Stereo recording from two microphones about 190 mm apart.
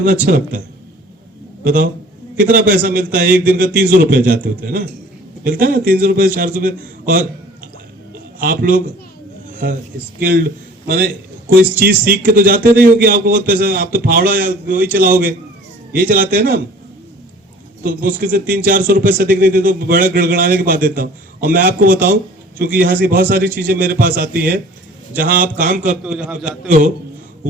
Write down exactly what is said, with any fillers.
अच्छा लगता है? बताओ कितना पैसा मिलता है? एक दिन का तीन सौ रुपये जाते होते हैं ना, मिलता है ना, तीन सौ रुपये चार सौ रुपये। और आप लोग स्किल्ड माने कोई चीज सीख के तो जाते नहीं हो कि आपको बहुत पैसा, आप तो फावड़ा या वही चलाओगे, यही चलाते हैं ना हम। तो मुश्किल से तीन चार सौ रुपये से अधिक नहीं देते तो बड़ा गड़गड़ाने के बाद देता हूँ। और मैं आपको बताऊं, क्योंकि यहाँ से बहुत सारी चीजें मेरे पास आती है, जहाँ आप काम करते हो, जहाँ जाते हो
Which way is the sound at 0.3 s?
50° right (ahead or behind).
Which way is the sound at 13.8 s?
50° right (ahead or behind).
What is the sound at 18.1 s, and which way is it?
A man's voice, 50° right (ahead or behind).